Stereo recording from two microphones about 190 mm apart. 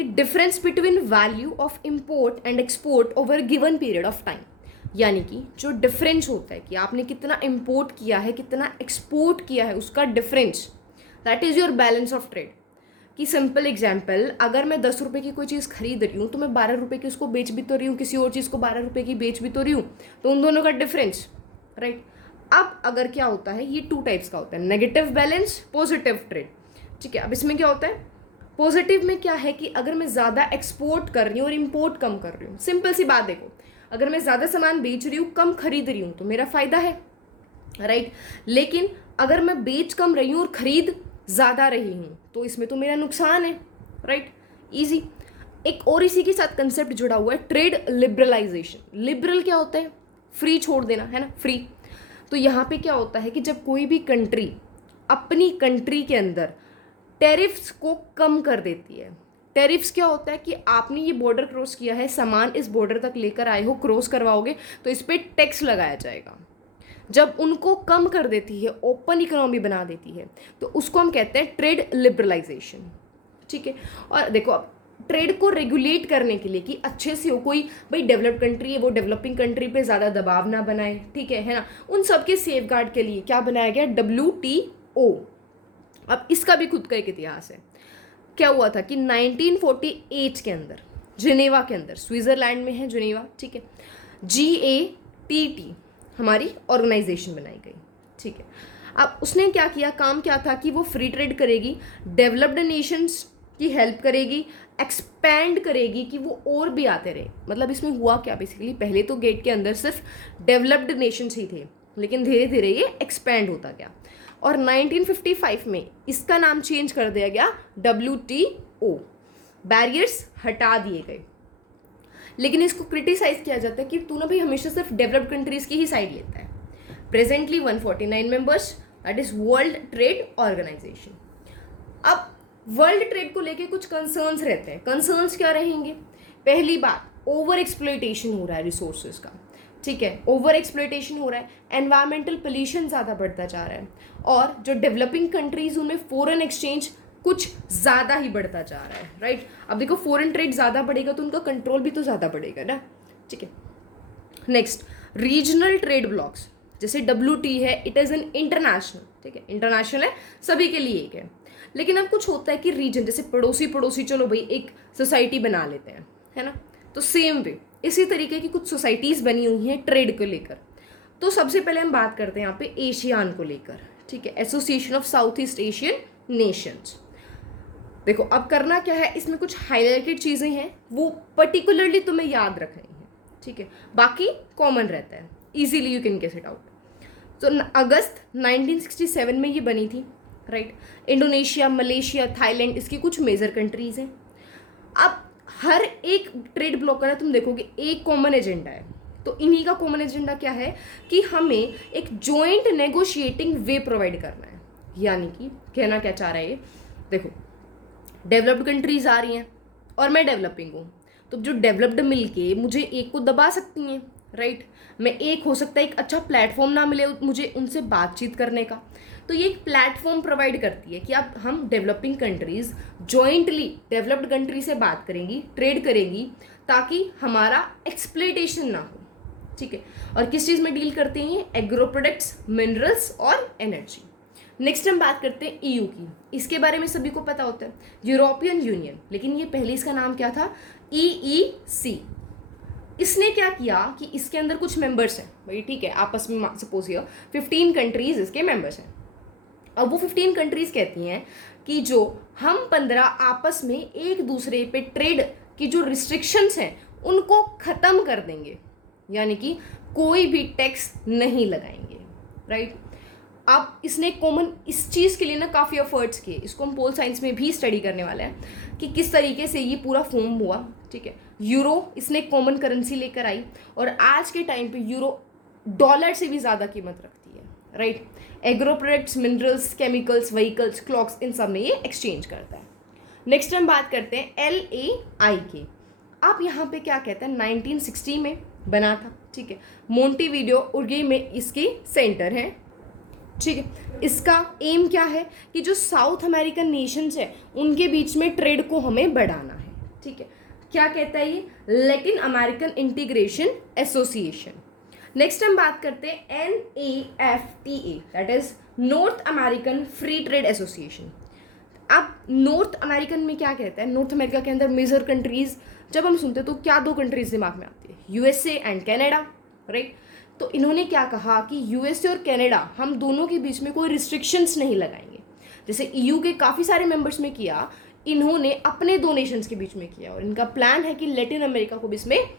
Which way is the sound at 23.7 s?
55° left (ahead or behind).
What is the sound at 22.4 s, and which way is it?
A woman's voice, 60° left (ahead or behind).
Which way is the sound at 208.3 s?
65° left (ahead or behind).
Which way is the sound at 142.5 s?
40° left (ahead or behind).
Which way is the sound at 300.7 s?
60° left (ahead or behind).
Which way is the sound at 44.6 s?
60° left (ahead or behind).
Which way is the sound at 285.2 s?
40° left (ahead or behind).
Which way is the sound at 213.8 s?
70° left (ahead or behind).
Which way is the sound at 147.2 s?
55° left (ahead or behind).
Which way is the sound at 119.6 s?
50° left (ahead or behind).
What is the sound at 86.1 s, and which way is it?
A woman's voice, 55° left (ahead or behind).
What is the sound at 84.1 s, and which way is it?
A woman's voice, 55° left (ahead or behind).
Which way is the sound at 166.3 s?
55° left (ahead or behind).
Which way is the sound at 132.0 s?
45° left (ahead or behind).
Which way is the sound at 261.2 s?
50° left (ahead or behind).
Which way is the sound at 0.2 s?
60° left (ahead or behind).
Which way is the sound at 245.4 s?
35° left (ahead or behind).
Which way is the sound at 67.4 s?
60° left (ahead or behind).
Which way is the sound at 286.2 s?
45° left (ahead or behind).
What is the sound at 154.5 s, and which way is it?
A woman's voice, 60° left (ahead or behind).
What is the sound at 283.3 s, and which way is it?
A woman's voice, 35° left (ahead or behind).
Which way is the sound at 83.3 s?
35° left (ahead or behind).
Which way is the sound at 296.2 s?
40° left (ahead or behind).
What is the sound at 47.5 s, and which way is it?
Speech, 50° left (ahead or behind).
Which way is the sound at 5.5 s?
55° left (ahead or behind).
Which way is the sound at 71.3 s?
55° left (ahead or behind).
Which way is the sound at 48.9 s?
60° left (ahead or behind).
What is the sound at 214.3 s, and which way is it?
A woman's voice, 65° left (ahead or behind).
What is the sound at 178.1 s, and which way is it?
A woman's voice, 60° left (ahead or behind).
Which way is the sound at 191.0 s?
60° left (ahead or behind).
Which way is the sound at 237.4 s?
60° left (ahead or behind).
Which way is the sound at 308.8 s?
65° left (ahead or behind).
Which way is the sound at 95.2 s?
50° left (ahead or behind).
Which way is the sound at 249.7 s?
50° left (ahead or behind).